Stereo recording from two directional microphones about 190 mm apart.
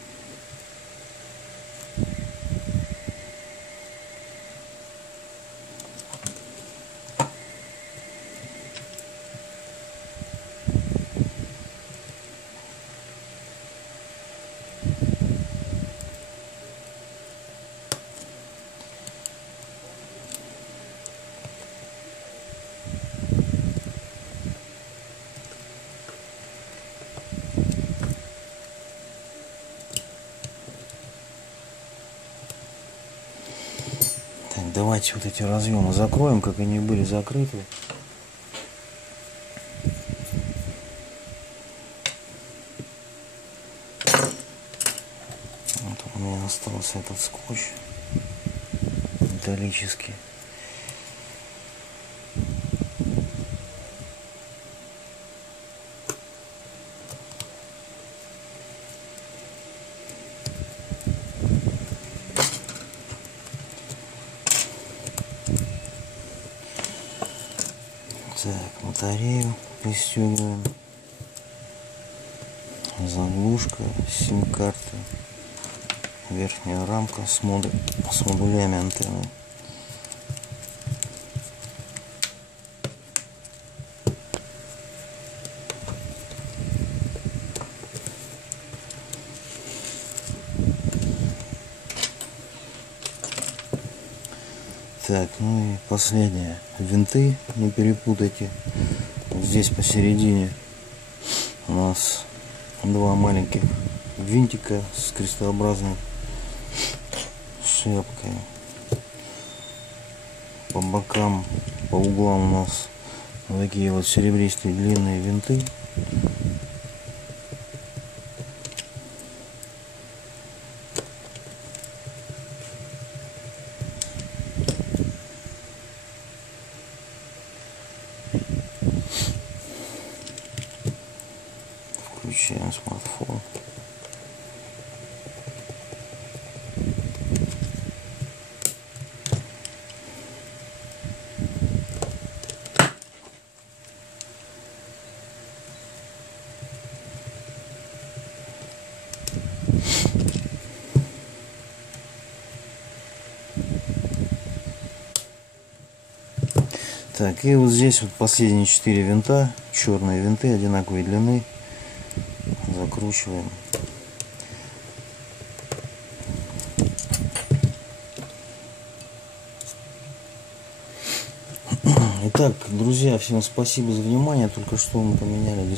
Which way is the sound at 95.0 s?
35° left (ahead or behind).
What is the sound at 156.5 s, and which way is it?
Speech, 20° left (ahead or behind).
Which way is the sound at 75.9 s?
20° left (ahead or behind).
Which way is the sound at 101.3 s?
30° left (ahead or behind).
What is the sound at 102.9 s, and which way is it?
Speech, 25° left (ahead or behind).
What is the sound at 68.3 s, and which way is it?
Speech, 20° left (ahead or behind).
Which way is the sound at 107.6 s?
25° left (ahead or behind).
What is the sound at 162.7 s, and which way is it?
Power windows, 20° left (ahead or behind).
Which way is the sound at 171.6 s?
25° left (ahead or behind).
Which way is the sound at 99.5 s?
25° left (ahead or behind).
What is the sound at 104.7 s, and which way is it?
Speech, 30° left (ahead or behind).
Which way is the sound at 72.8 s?
30° left (ahead or behind).